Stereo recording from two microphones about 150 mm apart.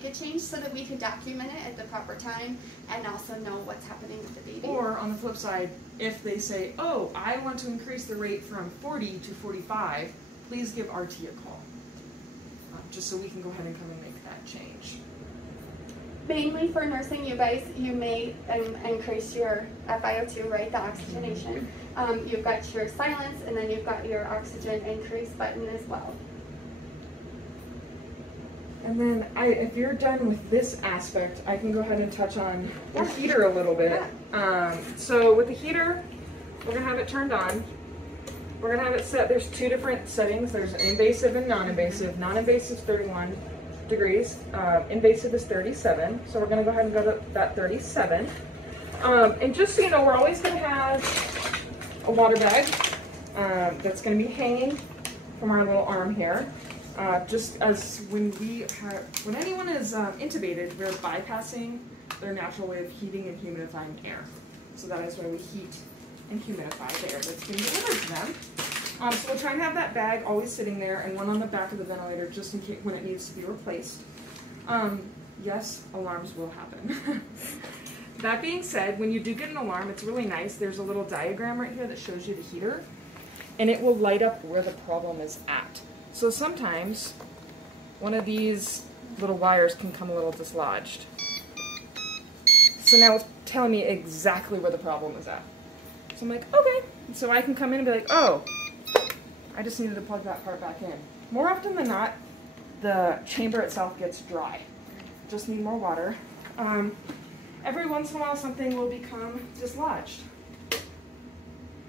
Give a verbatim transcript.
could change so that we could document it at the proper time and also know what's happening with the baby. Or on the flip side, if they say, oh, I want to increase the rate from forty to forty-five, please give R T a call, uh, just so we can go ahead and come and make that change. Mainly for nursing, you guys, you may um, increase your F i O two, right, the oxygenation. Um, you've got your silence, and then you've got your oxygen increase button as well. And then I, if you're done with this aspect, I can go ahead and touch on the heater a little bit. Um, so with the heater, we're going to have it turned on. We're going to have it set, there's two different settings. There's invasive and non-invasive. Non-invasive is thirty-one degrees. Uh, invasive is thirty-seven. So we're going to go ahead and go to that thirty-seven. Um, and just so you know, we're always going to have a water bag uh, that's going to be hanging from our little arm here. Uh, just as when we have, when anyone is uh, intubated, we're bypassing their natural way of heating and humidifying air. So that is why we heat and humidify the air that's being delivered to them. Um, so we'll try and have that bag always sitting there and one on the back of the ventilator just in case when it needs to be replaced. Um, yes, alarms will happen. That being said, when you do get an alarm, it's really nice. There's a little diagram right here that shows you the heater, and it will light up where the problem is at. So sometimes one of these little wires can come a little dislodged. So now it's telling me exactly where the problem is at. So I'm like, okay. So I can come in and be like, oh, I just needed to plug that part back in. More often than not, the chamber itself gets dry. Just need more water. Um, every once in a while something will become dislodged.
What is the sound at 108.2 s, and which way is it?
Speech, centre (ahead or behind).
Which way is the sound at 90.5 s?
30° right (ahead or behind).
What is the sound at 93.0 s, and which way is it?
Speech, 25° right (ahead or behind).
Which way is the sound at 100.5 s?
20° right (ahead or behind).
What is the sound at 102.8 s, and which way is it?
Speech, 15° right (ahead or behind).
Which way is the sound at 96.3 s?
40° right (ahead or behind).